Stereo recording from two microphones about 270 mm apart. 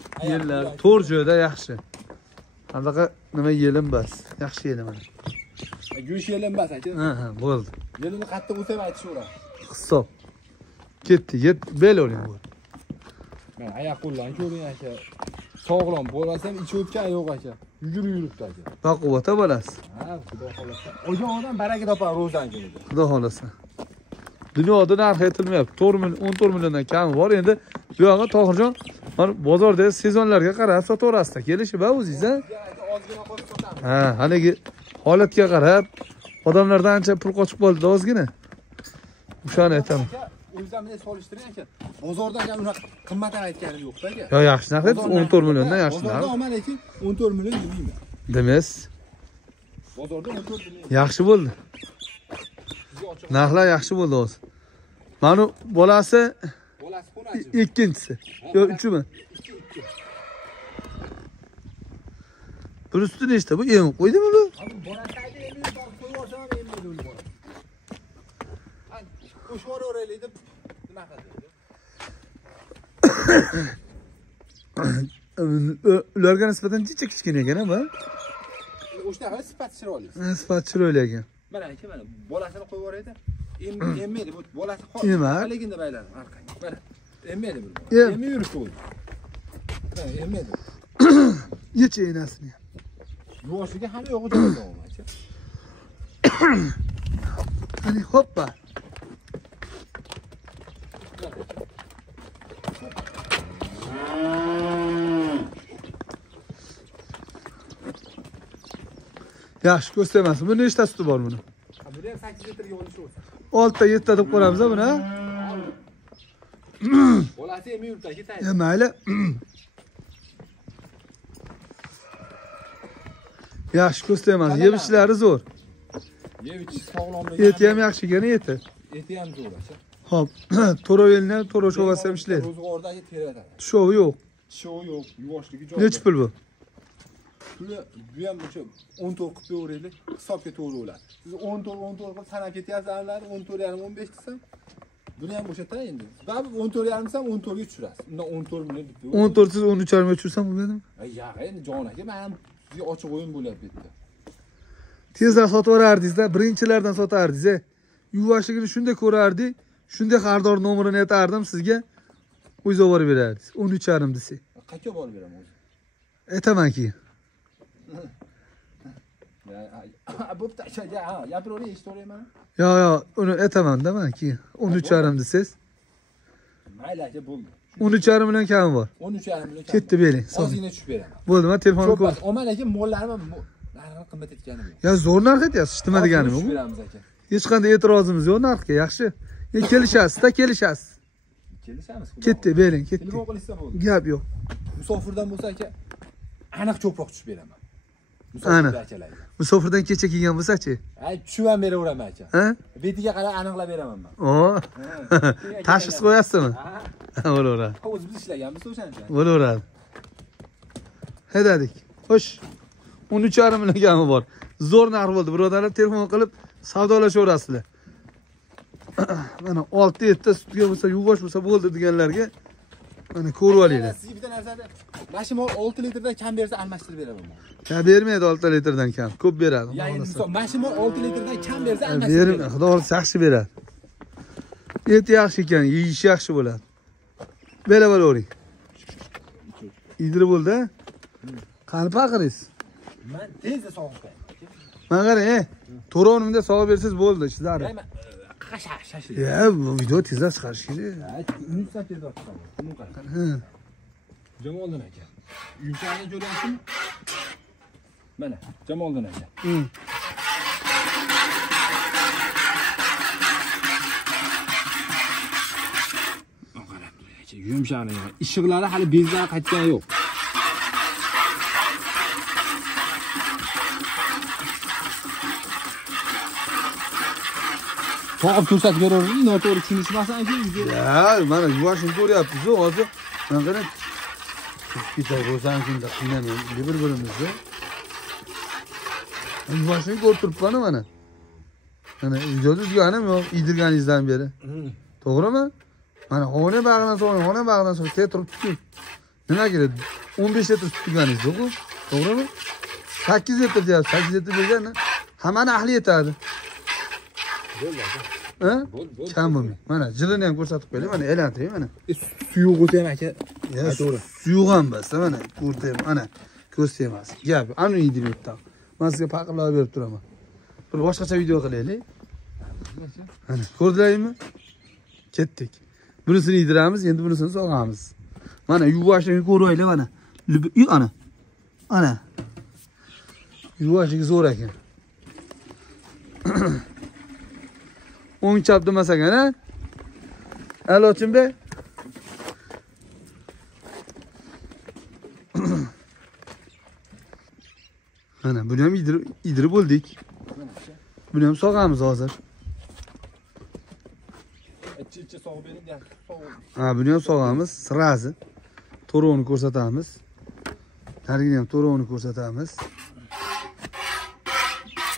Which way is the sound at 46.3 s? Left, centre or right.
Right.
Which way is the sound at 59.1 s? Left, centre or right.
Right.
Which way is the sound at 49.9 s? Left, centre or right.
Right.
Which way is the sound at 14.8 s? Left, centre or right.
Right.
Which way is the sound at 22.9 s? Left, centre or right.
Centre.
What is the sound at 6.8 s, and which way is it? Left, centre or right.
Speech, centre.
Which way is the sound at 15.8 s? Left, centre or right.
Centre.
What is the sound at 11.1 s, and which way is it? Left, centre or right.
Speech, centre.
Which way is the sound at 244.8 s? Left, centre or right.
Centre.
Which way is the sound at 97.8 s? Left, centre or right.
Centre.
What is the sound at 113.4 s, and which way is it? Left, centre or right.
Speech, centre.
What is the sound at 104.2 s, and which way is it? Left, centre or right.
Moo, right.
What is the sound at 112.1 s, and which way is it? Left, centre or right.
Chopping, centre.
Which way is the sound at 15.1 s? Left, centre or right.
Centre.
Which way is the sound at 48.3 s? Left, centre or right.
Centre.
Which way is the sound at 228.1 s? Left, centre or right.
Centre.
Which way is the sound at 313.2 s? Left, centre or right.
Centre.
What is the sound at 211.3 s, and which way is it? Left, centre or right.
Speech, centre.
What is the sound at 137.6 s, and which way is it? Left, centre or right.
Speech, centre.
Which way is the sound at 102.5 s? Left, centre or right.
Centre.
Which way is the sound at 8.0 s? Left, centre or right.
Centre.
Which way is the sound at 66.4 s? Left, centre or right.
Centre.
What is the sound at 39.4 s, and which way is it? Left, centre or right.
Speech, centre.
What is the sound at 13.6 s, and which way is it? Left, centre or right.
Speech, right.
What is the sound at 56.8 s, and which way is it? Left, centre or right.
Speech, right.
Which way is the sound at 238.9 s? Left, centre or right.
Centre.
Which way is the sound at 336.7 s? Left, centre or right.
Right.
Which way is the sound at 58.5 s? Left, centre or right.
Centre.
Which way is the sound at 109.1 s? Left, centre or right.
Centre.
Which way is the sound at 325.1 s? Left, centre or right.
Centre.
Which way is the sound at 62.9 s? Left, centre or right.
Centre.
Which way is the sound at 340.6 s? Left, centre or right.
Centre.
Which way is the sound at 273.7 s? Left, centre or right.
Centre.